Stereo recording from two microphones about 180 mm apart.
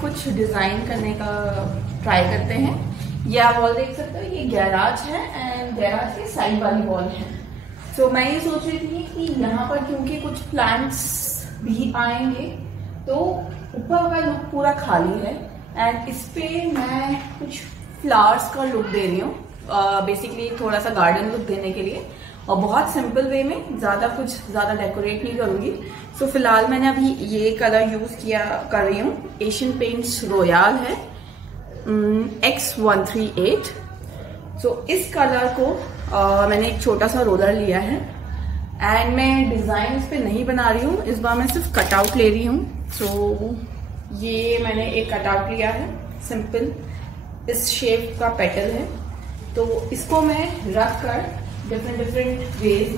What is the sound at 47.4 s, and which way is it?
A woman's voice, centre (ahead or behind).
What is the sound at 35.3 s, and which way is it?
A woman's voice, centre (ahead or behind).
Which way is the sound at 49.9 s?
Centre (ahead or behind).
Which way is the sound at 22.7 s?
Centre (ahead or behind).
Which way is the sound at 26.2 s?
Centre (ahead or behind).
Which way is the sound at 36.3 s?
20° right (ahead or behind).